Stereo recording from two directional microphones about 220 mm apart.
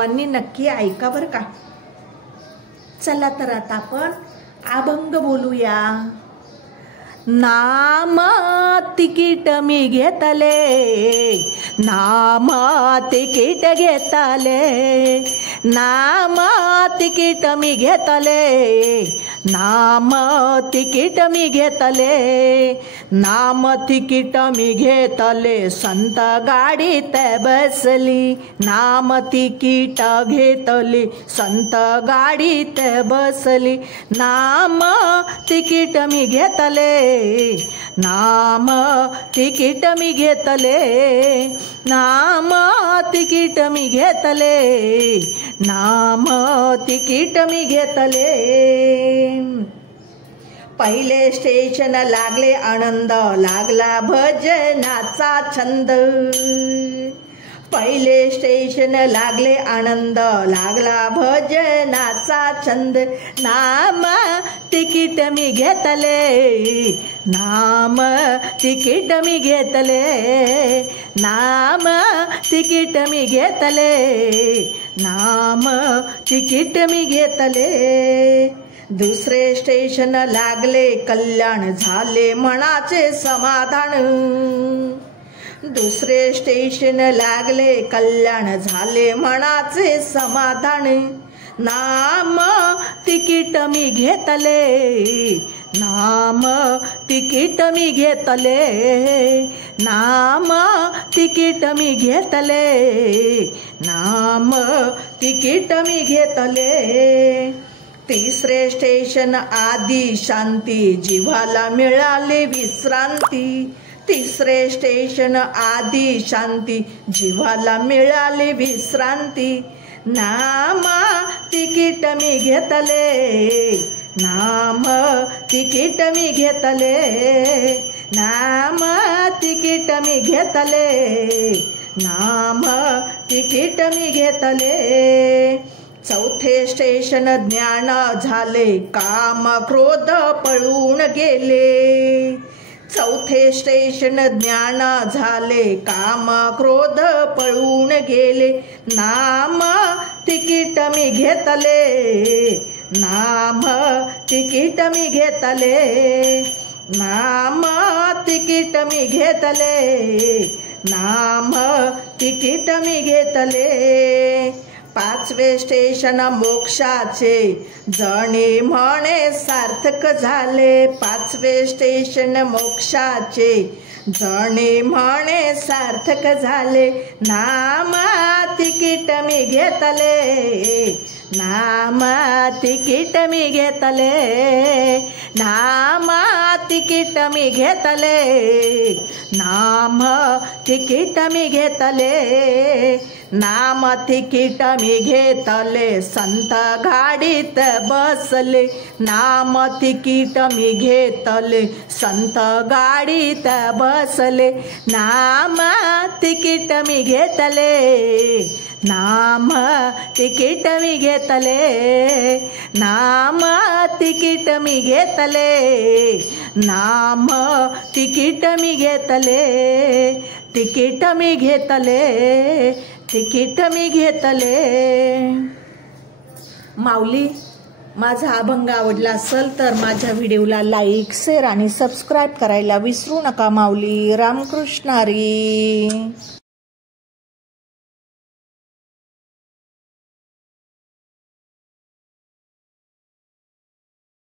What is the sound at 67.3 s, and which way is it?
Music, 45° right (ahead or behind).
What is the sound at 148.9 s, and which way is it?
Music, 45° right (ahead or behind).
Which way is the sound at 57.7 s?
40° right (ahead or behind).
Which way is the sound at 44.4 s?
50° right (ahead or behind).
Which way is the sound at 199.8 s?
50° right (ahead or behind).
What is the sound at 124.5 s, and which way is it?
Music, 45° right (ahead or behind).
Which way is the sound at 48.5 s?
40° right (ahead or behind).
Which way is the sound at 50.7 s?
40° right (ahead or behind).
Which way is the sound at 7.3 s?
50° right (ahead or behind).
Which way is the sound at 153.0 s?
45° right (ahead or behind).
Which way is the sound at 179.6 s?
45° right (ahead or behind).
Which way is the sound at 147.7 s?
40° right (ahead or behind).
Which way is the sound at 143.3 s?
45° right (ahead or behind).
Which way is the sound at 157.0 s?
45° right (ahead or behind).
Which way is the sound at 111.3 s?
45° right (ahead or behind).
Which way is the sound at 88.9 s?
45° right (ahead or behind).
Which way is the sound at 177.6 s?
45° right (ahead or behind).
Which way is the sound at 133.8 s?
45° right (ahead or behind).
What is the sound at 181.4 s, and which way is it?
Music, 45° right (ahead or behind).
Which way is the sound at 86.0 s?
45° right (ahead or behind).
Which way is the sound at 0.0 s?
50° right (ahead or behind).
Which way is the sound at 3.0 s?
45° right (ahead or behind).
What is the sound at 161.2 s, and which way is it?
Bicycle bell, 45° right (ahead or behind).